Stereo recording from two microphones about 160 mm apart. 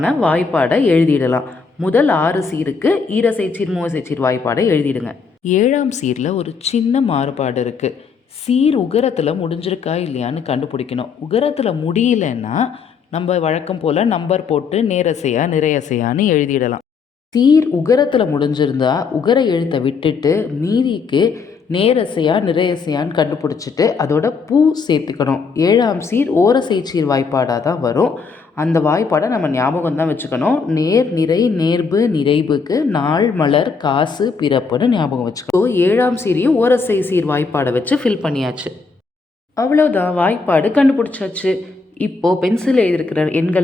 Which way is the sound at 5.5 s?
50° left (ahead or behind).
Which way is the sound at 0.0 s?
5° left (ahead or behind).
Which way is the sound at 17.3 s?
25° left (ahead or behind).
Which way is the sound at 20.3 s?
20° left (ahead or behind).